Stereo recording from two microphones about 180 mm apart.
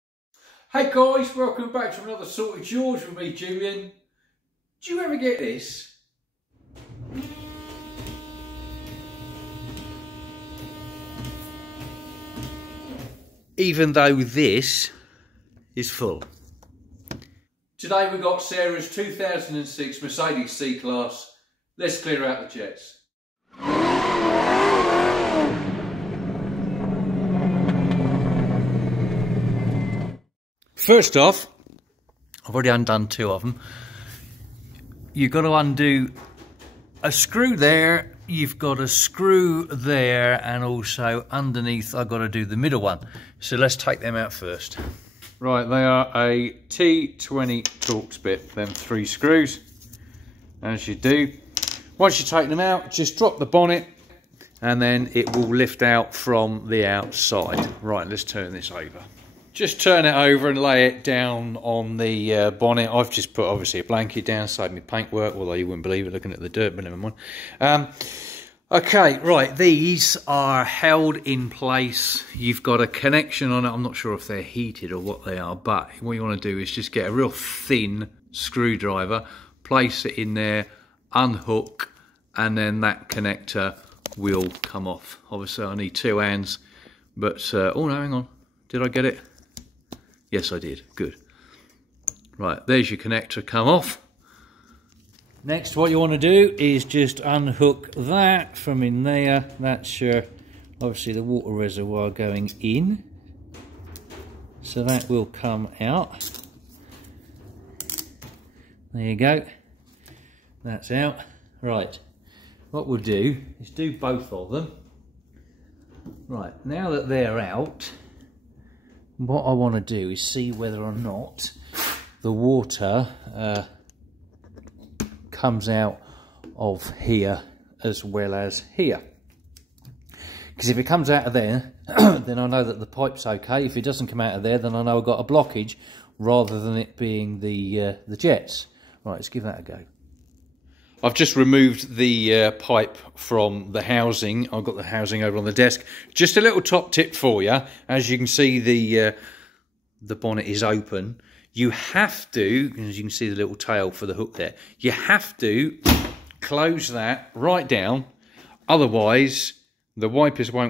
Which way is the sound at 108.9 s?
45° right (ahead or behind).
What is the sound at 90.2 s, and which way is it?
Speech, centre (ahead or behind).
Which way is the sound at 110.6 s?
45° right (ahead or behind).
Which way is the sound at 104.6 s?
40° right (ahead or behind).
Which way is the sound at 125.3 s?
20° right (ahead or behind).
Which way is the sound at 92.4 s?
Centre (ahead or behind).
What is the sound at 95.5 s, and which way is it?
Speech, 20° right (ahead or behind).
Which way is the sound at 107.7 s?
10° right (ahead or behind).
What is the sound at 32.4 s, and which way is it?
Speech, 5° right (ahead or behind).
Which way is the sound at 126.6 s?
20° right (ahead or behind).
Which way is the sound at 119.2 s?
20° right (ahead or behind).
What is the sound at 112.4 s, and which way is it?
Speech, 20° right (ahead or behind).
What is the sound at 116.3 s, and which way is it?
Speech, centre (ahead or behind).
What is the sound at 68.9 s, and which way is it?
Speech, 20° right (ahead or behind).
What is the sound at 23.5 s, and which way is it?
Vehicle, centre (ahead or behind).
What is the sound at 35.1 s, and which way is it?
Speech, centre (ahead or behind).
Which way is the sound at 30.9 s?
35° right (ahead or behind).